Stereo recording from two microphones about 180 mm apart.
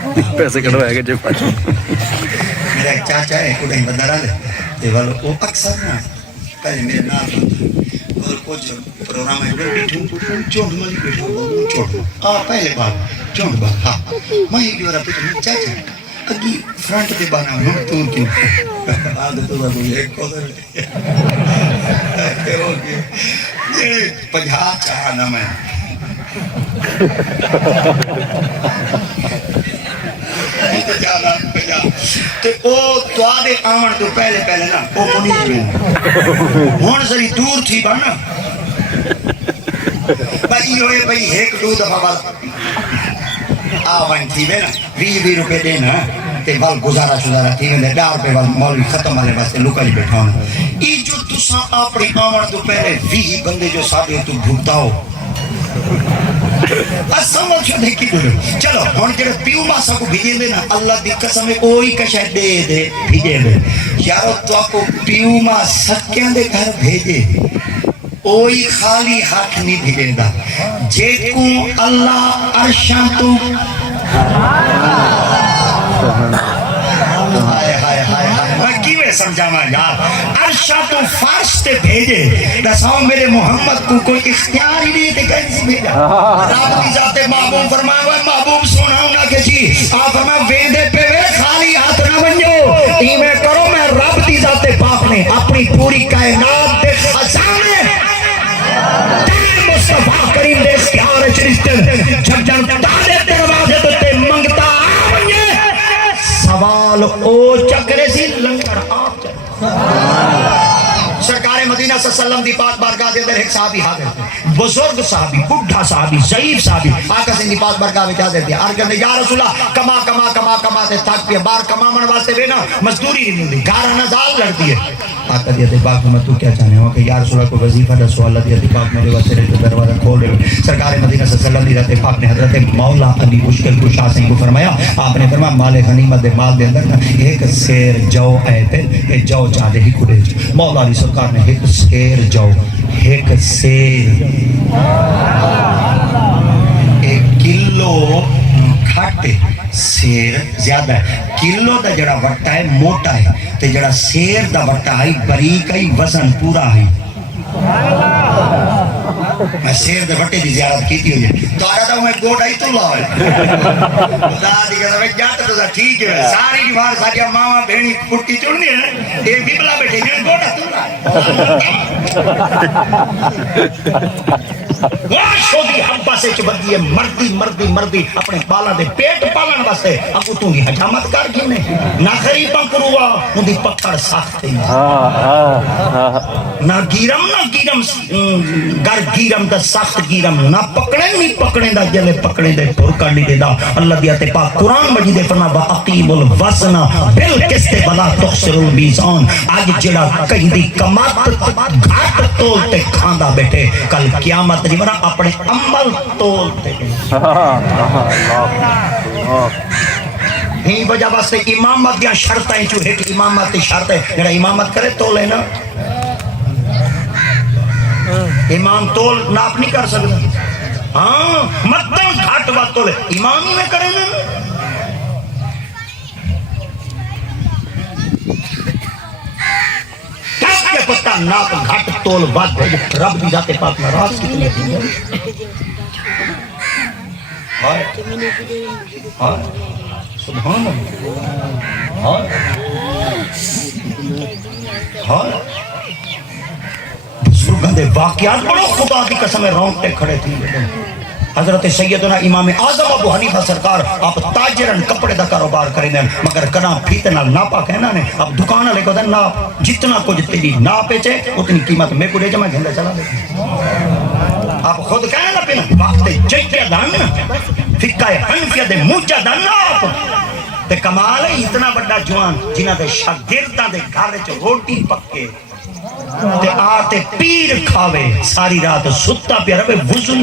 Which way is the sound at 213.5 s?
65° left (ahead or behind).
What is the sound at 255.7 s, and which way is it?
Speech, 55° left (ahead or behind).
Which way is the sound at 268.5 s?
60° left (ahead or behind).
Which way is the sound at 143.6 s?
70° left (ahead or behind).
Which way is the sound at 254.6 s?
40° left (ahead or behind).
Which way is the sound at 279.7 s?
65° left (ahead or behind).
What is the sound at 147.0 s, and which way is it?
Music, 70° left (ahead or behind).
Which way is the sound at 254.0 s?
65° left (ahead or behind).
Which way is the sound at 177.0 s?
65° left (ahead or behind).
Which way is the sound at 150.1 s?
70° left (ahead or behind).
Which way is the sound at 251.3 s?
60° left (ahead or behind).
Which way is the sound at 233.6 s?
35° left (ahead or behind).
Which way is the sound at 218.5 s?
65° left (ahead or behind).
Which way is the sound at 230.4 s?
50° left (ahead or behind).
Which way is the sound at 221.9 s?
65° left (ahead or behind).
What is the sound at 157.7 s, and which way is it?
Speech, 55° left (ahead or behind).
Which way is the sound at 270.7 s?
60° left (ahead or behind).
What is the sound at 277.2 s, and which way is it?
A man's voice, 65° left (ahead or behind).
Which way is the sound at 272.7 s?
65° left (ahead or behind).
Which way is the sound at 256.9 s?
60° left (ahead or behind).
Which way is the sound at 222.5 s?
65° left (ahead or behind).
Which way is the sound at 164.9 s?
70° left (ahead or behind).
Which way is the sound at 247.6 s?
60° left (ahead or behind).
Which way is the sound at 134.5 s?
70° left (ahead or behind).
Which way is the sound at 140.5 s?
70° left (ahead or behind).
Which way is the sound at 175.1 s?
65° left (ahead or behind).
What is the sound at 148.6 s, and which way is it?
Vehicle, 65° left (ahead or behind).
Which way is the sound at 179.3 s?
65° left (ahead or behind).